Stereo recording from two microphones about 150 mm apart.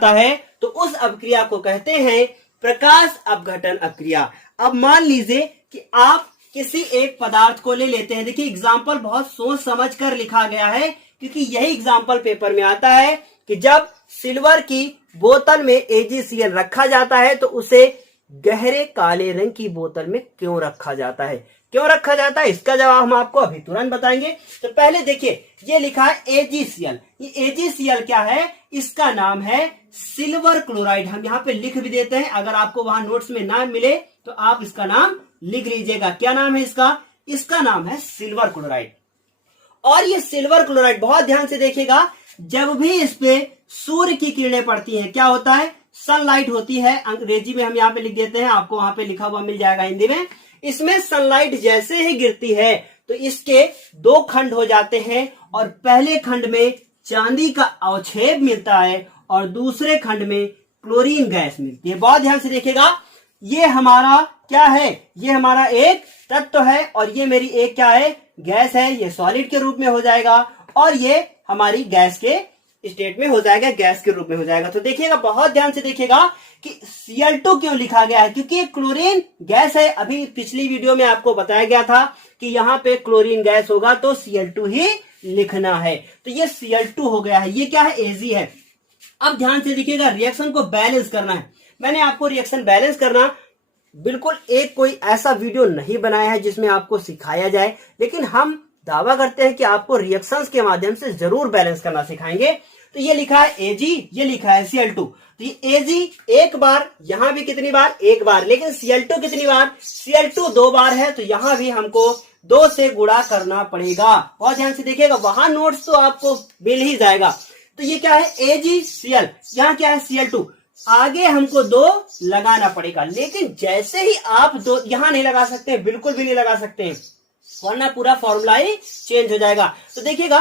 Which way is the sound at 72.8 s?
50° left (ahead or behind).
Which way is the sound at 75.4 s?
35° left (ahead or behind).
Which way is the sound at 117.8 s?
30° left (ahead or behind).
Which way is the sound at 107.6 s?
50° left (ahead or behind).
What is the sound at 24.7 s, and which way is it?
Speech, 60° left (ahead or behind).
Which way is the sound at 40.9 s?
50° left (ahead or behind).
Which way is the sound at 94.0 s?
30° left (ahead or behind).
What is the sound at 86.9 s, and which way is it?
Speech, 30° left (ahead or behind).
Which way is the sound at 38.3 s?
50° left (ahead or behind).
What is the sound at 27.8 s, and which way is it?
Speech, 40° left (ahead or behind).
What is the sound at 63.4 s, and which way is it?
Speech, 25° left (ahead or behind).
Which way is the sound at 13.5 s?
30° left (ahead or behind).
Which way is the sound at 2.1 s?
60° left (ahead or behind).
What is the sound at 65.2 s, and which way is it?
Speech, 25° left (ahead or behind).